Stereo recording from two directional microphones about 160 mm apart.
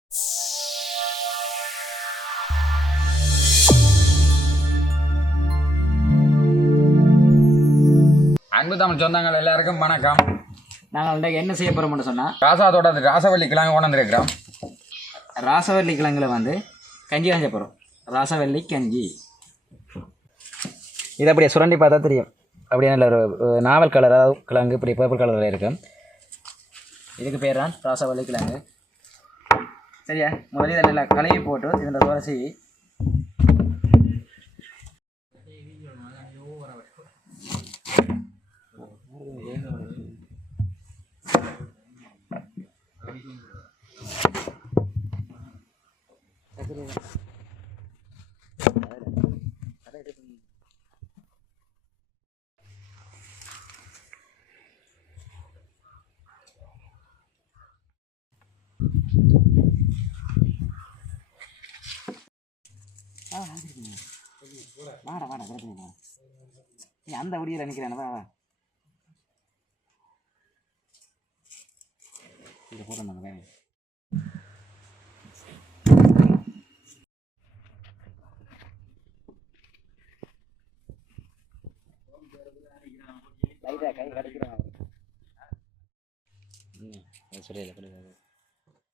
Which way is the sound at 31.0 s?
25° left (ahead or behind).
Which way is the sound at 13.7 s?
5° left (ahead or behind).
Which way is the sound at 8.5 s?
30° left (ahead or behind).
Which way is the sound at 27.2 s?
5° left (ahead or behind).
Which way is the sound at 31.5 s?
5° left (ahead or behind).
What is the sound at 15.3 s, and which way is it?
Speech, centre (ahead or behind).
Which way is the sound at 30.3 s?
20° left (ahead or behind).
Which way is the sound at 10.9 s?
5° right (ahead or behind).